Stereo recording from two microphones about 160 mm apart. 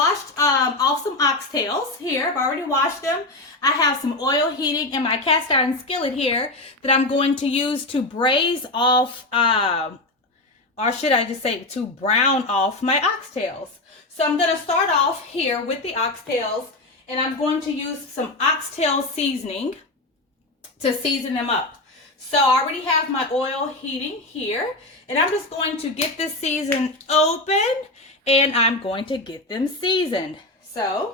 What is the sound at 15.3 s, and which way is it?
A woman's voice, 40° left (ahead or behind).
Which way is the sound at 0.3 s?
20° left (ahead or behind).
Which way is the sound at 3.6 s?
25° left (ahead or behind).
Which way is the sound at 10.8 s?
45° left (ahead or behind).